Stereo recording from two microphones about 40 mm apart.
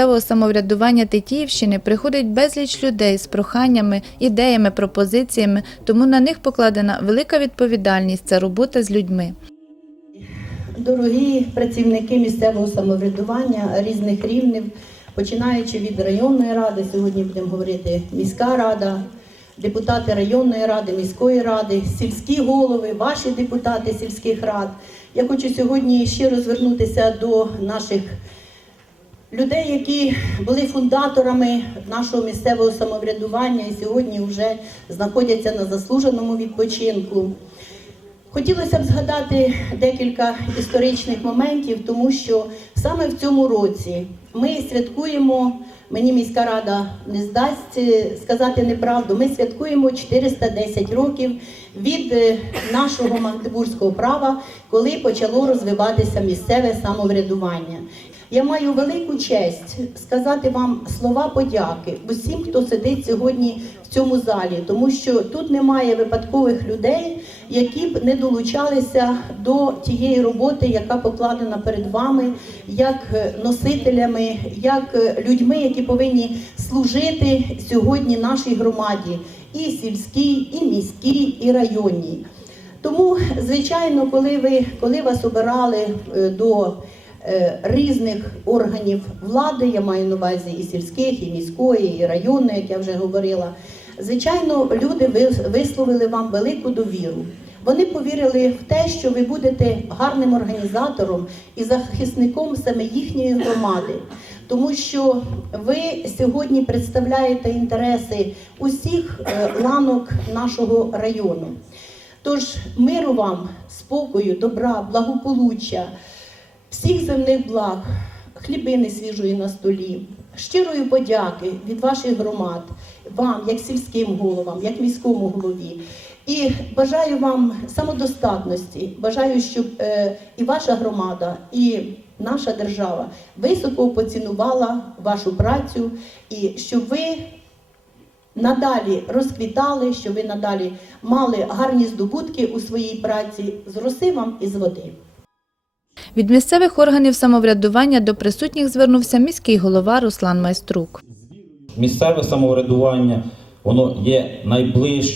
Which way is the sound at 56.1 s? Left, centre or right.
Centre.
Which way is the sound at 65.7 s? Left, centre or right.
Right.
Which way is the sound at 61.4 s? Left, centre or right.
Right.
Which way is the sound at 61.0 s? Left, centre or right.
Right.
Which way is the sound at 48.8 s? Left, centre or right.
Centre.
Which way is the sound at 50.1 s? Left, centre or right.
Right.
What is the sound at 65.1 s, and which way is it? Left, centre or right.
Speech, centre.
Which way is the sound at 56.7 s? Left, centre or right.
Right.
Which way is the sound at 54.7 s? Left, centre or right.
Right.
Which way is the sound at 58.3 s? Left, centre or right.
Right.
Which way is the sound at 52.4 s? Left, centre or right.
Centre.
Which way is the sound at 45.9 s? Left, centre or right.
Right.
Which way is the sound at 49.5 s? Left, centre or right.
Right.